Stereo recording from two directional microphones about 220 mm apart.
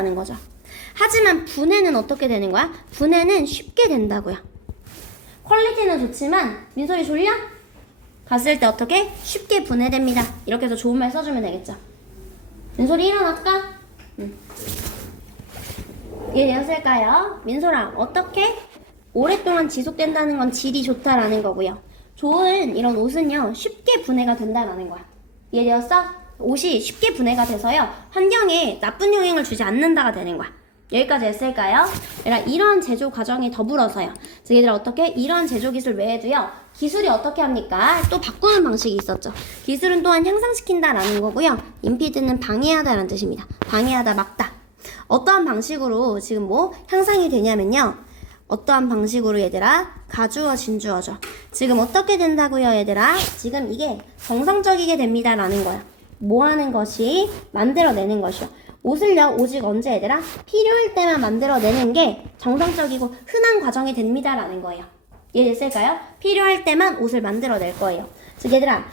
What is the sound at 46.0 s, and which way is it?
A woman's voice, 25° right (ahead or behind).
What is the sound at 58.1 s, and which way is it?
Speech, 60° right (ahead or behind).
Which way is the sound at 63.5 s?
25° right (ahead or behind).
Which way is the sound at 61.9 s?
70° right (ahead or behind).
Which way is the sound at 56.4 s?
55° right (ahead or behind).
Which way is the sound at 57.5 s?
45° right (ahead or behind).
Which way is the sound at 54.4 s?
30° right (ahead or behind).